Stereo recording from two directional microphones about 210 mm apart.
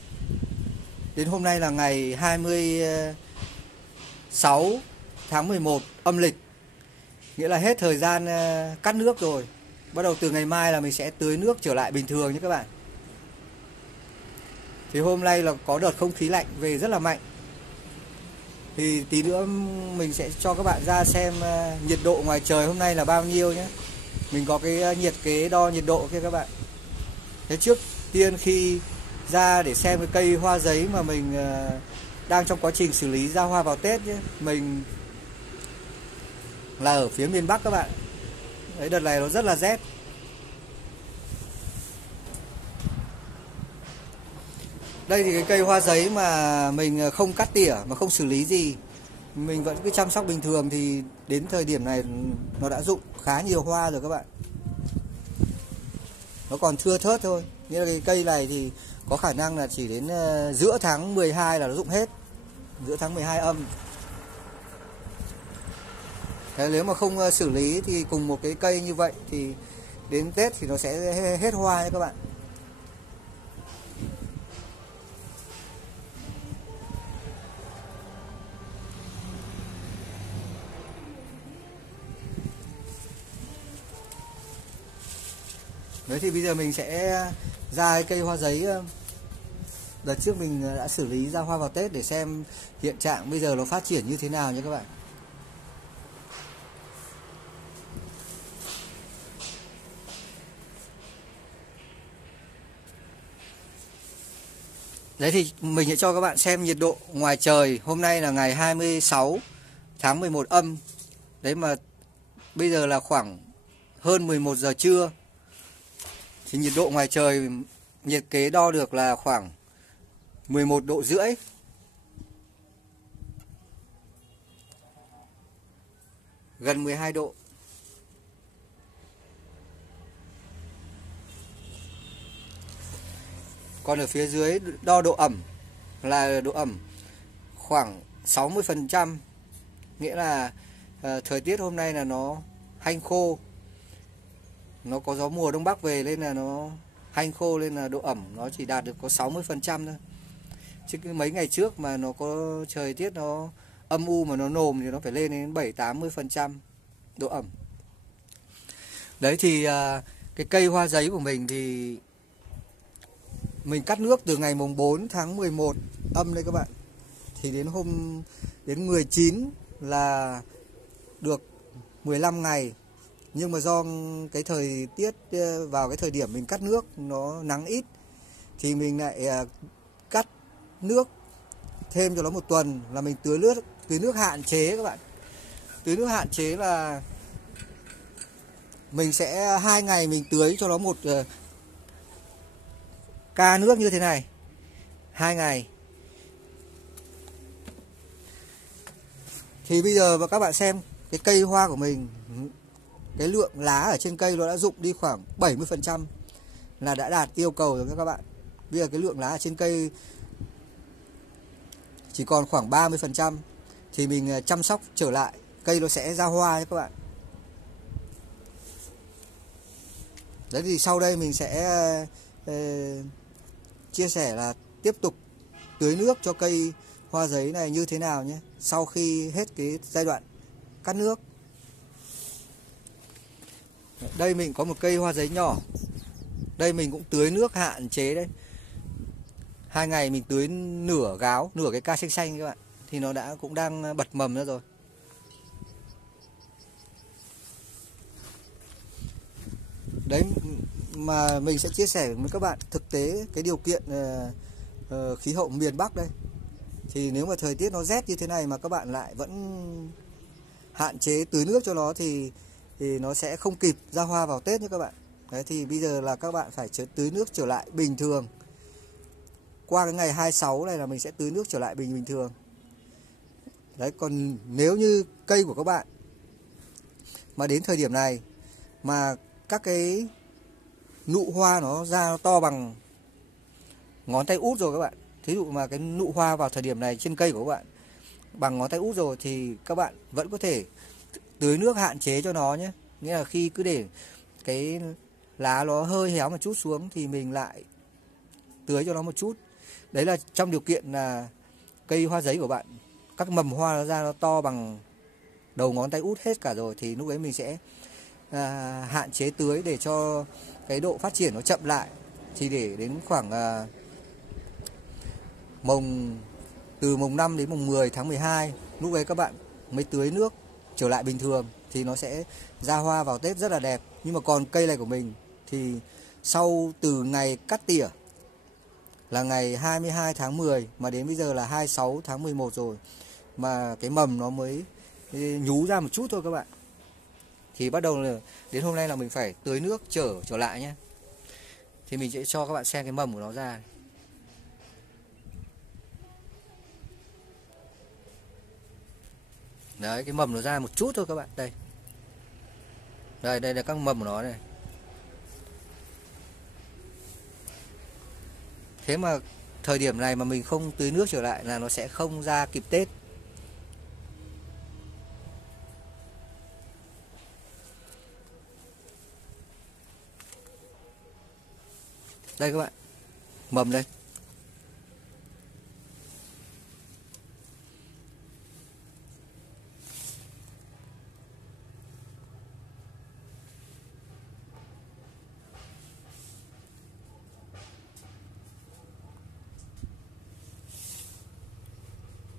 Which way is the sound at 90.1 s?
15° right (ahead or behind).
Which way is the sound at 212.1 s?
20° right (ahead or behind).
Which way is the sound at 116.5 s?
Centre (ahead or behind).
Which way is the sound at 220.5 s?
15° right (ahead or behind).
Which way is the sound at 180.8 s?
15° right (ahead or behind).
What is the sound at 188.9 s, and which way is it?
Speech, 15° right (ahead or behind).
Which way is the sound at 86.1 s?
10° right (ahead or behind).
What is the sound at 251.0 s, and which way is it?
Speech, 25° right (ahead or behind).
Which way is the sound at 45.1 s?
10° right (ahead or behind).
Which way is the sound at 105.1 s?
Centre (ahead or behind).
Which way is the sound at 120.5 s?
10° right (ahead or behind).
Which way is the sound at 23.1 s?
5° right (ahead or behind).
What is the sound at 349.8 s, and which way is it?
A man's voice, centre (ahead or behind).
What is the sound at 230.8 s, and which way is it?
Speech, 15° right (ahead or behind).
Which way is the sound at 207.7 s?
20° right (ahead or behind).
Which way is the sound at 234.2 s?
5° right (ahead or behind).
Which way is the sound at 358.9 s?
Centre (ahead or behind).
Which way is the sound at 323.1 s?
15° right (ahead or behind).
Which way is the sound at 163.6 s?
10° right (ahead or behind).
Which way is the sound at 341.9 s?
Centre (ahead or behind).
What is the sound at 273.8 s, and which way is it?
Speech, 15° right (ahead or behind).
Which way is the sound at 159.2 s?
5° right (ahead or behind).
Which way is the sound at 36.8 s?
10° right (ahead or behind).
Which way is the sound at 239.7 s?
5° right (ahead or behind).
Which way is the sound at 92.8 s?
15° right (ahead or behind).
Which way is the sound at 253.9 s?
15° right (ahead or behind).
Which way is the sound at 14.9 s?
10° right (ahead or behind).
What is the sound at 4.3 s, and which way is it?
Speech, 5° right (ahead or behind).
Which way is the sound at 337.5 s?
10° right (ahead or behind).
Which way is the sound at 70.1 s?
10° right (ahead or behind).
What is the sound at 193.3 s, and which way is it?
Speech, 10° right (ahead or behind).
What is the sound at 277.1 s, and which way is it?
A man's voice, 15° right (ahead or behind).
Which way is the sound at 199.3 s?
15° right (ahead or behind).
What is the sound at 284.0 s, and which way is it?
Speech, 10° right (ahead or behind).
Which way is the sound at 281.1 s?
20° right (ahead or behind).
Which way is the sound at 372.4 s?
10° right (ahead or behind).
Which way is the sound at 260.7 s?
20° right (ahead or behind).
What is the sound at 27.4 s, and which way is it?
Speech, 10° right (ahead or behind).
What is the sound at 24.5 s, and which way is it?
Speech, 10° right (ahead or behind).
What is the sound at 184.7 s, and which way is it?
Speech, 10° right (ahead or behind).